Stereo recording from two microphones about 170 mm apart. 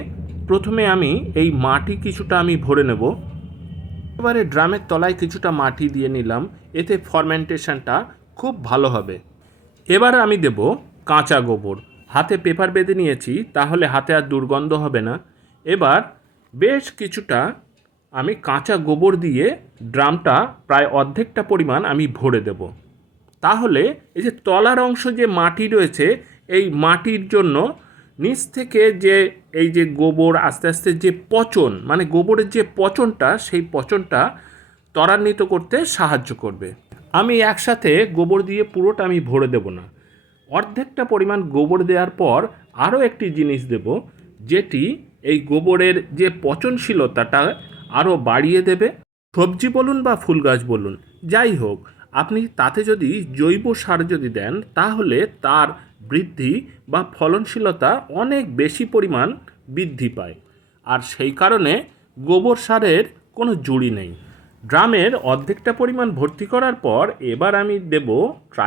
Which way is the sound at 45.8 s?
15° right (ahead or behind).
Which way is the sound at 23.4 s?
15° right (ahead or behind).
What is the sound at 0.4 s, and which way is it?
Speech, 15° right (ahead or behind).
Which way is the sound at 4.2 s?
20° right (ahead or behind).